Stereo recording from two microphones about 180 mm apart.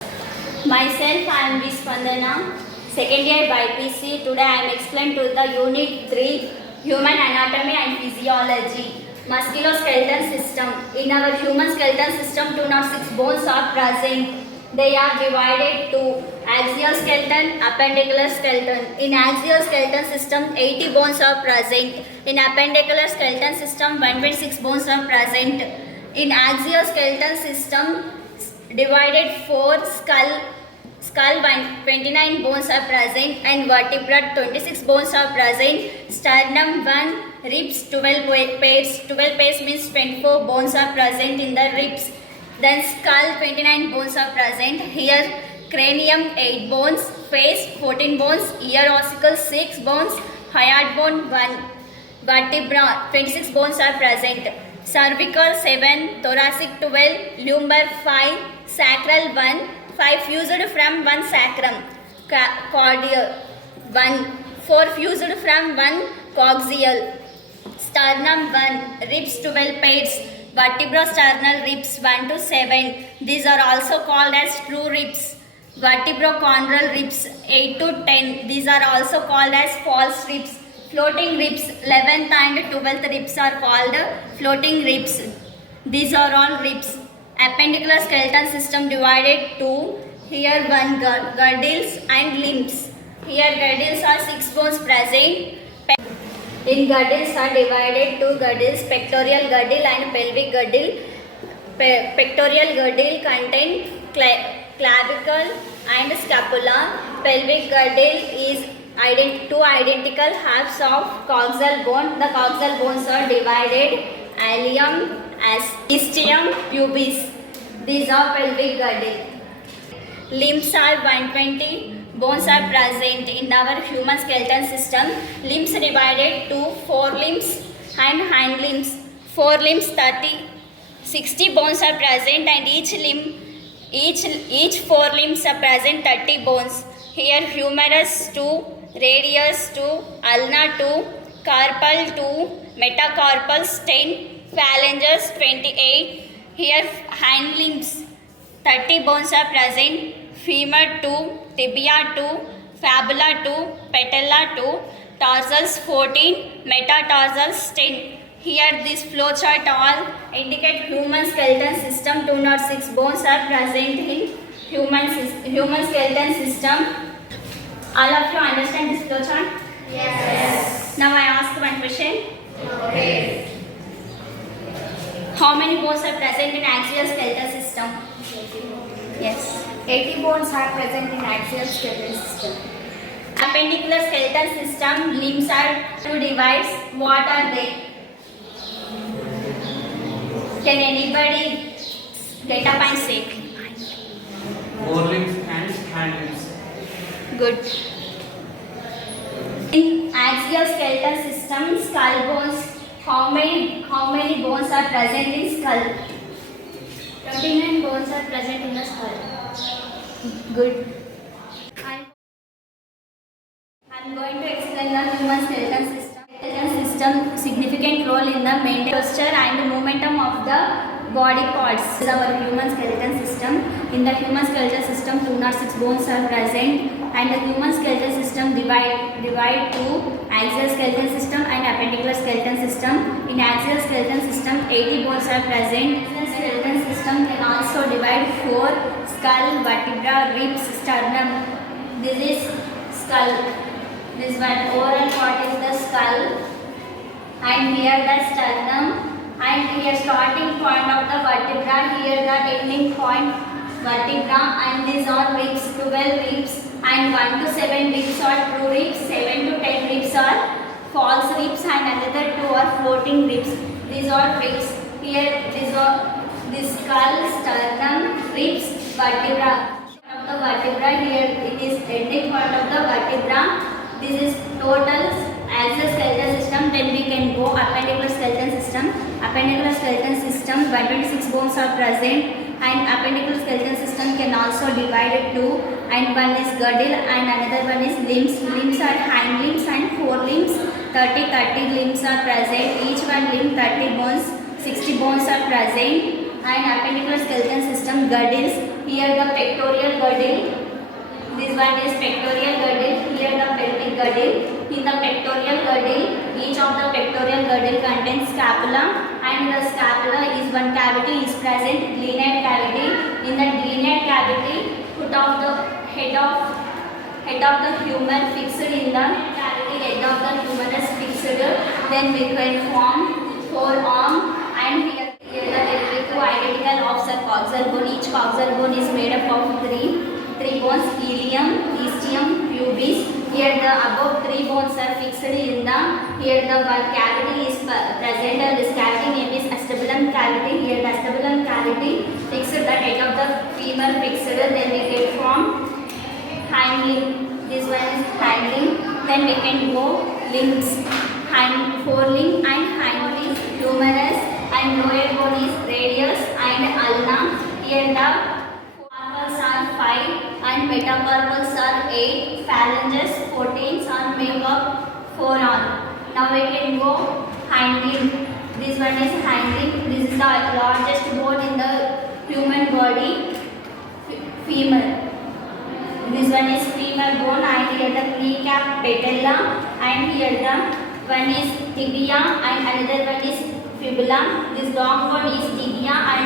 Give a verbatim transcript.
Myself, I am V. Spandana, second year by P C. Today I am explaining to the Unit three, Human Anatomy and Physiology, Musculoskeletal System. In our human skeletal system, two hundred six bones are present. They are divided to axial skeleton, appendicular skeleton. In axial skeleton system, eighty bones are present. In appendicular skeleton system, one hundred twenty-six bones are present. In axial skeleton system, divided four skull, skull twenty-nine bones are present, and vertebrate twenty-six bones are present. Sternum one, ribs twelve pairs. twelve pairs means twenty-four bones are present in the ribs. Then skull twenty-nine bones are present. Here cranium eight bones, face fourteen bones, ear ossicle six bones, hyoid bone one, vertebra twenty-six bones are present. Cervical seven, thoracic twelve, lumbar five, sacral one, five fused from one sacrum, cardiac one, four fused from one coaxial. Sternum one, ribs twelve pairs. Vertebrosternal ribs one to seven. These are also called as true ribs. Vertebrochondral ribs eight to ten. These are also called as false ribs. Floating ribs eleventh and twelfth ribs are called floating ribs. These are all ribs. Appendicular skeleton system divided to here one girdles and limbs. Here girdles are six bones present. In girdles are divided two girdles, pectoral girdle and pelvic girdle. Pe- pectoral girdle contain cla- clavicle and scapula. Pelvic girdle is ident- two identical halves of coxal bone. The coxal bones are divided ilium, ischium, pubis. These are pelvic girdle. Limbs are one hundred twenty. Bones are present in our human skeleton system. Limbs divided to forelimbs and hind limbs. Forelimbs thirty, sixty bones are present, and each limb, each each forelimbs are present thirty bones. Here humerus two, radius two, ulna two, carpal two, metacarpals ten, phalanges twenty-eight. Here hind limbs thirty bones are present. Femur two, tibia two, fibula two, patella two, tarsals fourteen, metatarsals ten. Here this flowchart all indicate human skeleton system. two hundred six bones are present in human, human skeleton system. All of you understand this flowchart? Yes. yes. Now I ask one question. Okay. How many bones are present in axial skeletal system? Yes. eighty bones are present in axial skeletal system. Appendicular skeletal system, limbs are two divides. What are they? Can anybody get up and say? Forelimbs and hind limbs. Good. In axial skeletal system, skull bones, how many how many bones are present in skull? twenty-nine bones are present in the skull. Good. I am going to explain the human skeleton system. Skeleton system significant role in the maintenance posture and momentum of the body parts. This is our human skeleton system. In the human skeleton system, two hundred six bones are present, and the human skeleton system divide divide to axial skeleton system and appendicular skeleton system. In axial skeleton system, eighty bones are present. The skeleton system can also divide four: skull, vertebra, ribs, sternum. This is skull. This one overall part is the skull, and here the sternum, and here starting point of the vertebra, here the ending point vertebra, and these are ribs, twelve ribs, and one to seven ribs are true ribs, seven to ten ribs are false ribs, and another two are floating ribs. These are ribs. Here these are this skull, sternum, ribs, vertebra. Of the vertebra, here it is ending point of the vertebra. This is total axial skeleton system. Then we can go appendicular skeleton system. Appendicular skeleton system, one hundred twenty-six bones are present, and appendicular skeleton system can also divide it two, and one is girdle and another one is limbs. Limbs are hind limbs and forelimbs. thirty thirty limbs are present. Each one limb thirty bones, sixty bones are present. And appendicular skeleton system girdles. Here the pectoral girdle. This one is pectoral girdle. Here the pelvic girdle. In the pectoral girdle, each of the pectoral girdle contains scapula, and the scapula is one cavity is present, glenoid cavity. In the glenoid cavity, foot of the head of head of the human fixed in the cavity. Head of the human is fixed. Then we can form forearm, and here, here the two identical of the coxal bone. Each coxal bone is made up of three. Three bones: ilium, ischium, pubis. Here the above three bones are fixed in the. Here the cavity is present. This cavity name is acetabulum cavity. Here the acetabulum cavity fixed the head of the femur fixed. Then we get from hind limb. This one is hind limb. Then we can go limbs. Hind forelimb and hind limb, humerus, and lower bone is radius and ulna. Here the are five and metacarpals are eight, phalanges fourteen are make up forearm. Now we can go hind limb. This one is hind limb. This is the largest bone in the human body, femur. This one is femur bone, and here the kneecap, patella, and here the one is tibia and another one is fibula. This long bone is tibia and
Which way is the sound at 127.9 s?
90° left.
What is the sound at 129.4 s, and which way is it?
A woman's voice, 65° left (ahead or behind).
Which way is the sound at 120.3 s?
80° left.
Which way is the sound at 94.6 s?
90° left.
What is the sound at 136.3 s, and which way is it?
A woman's voice, 65° left (ahead or behind).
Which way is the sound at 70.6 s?
90° left.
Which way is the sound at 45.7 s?
90° left.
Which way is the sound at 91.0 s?
90° left.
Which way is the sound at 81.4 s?
90° left.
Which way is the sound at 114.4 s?
90° left.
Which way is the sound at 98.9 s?
90° left.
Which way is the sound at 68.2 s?
90° left.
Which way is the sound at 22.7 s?
90° left.